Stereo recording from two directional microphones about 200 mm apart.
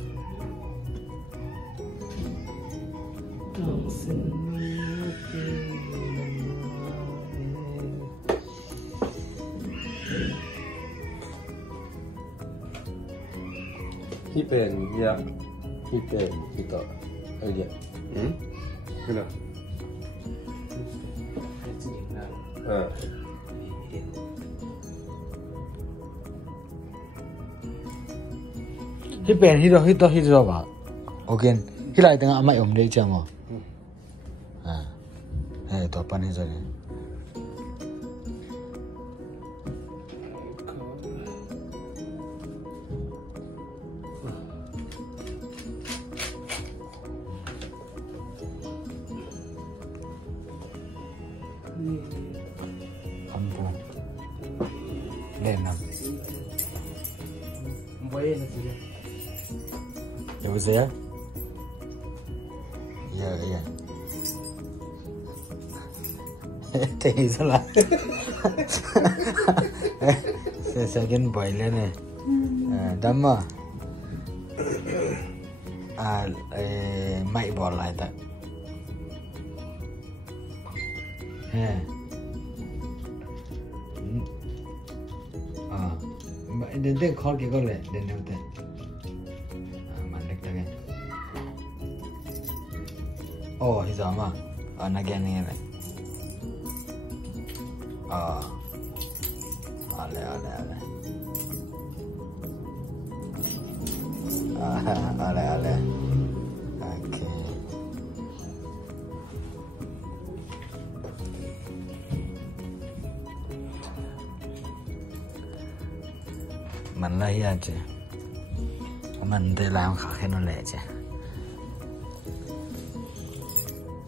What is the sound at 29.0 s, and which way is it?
Speech, 5° right (ahead or behind).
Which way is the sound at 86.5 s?
Centre (ahead or behind).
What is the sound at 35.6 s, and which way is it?
Speech, 20° right (ahead or behind).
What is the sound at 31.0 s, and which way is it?
Speech, 20° right (ahead or behind).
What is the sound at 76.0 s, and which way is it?
Speech, 15° right (ahead or behind).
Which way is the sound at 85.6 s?
Centre (ahead or behind).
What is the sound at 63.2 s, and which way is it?
Speech, 20° right (ahead or behind).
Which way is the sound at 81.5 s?
Centre (ahead or behind).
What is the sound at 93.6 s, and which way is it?
Speech, 15° right (ahead or behind).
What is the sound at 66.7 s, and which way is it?
Speech, 15° right (ahead or behind).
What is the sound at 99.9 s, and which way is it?
Music, 15° right (ahead or behind).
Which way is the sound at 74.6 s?
35° left (ahead or behind).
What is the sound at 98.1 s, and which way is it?
Speech, 10° right (ahead or behind).